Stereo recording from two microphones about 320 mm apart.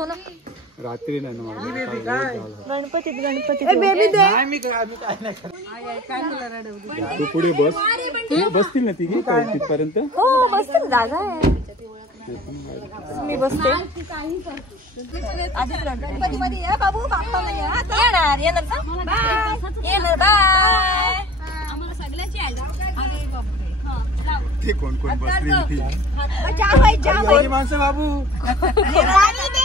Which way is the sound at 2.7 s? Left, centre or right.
Centre.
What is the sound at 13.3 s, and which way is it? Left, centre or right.
Speech, centre.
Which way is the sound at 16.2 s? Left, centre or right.
Centre.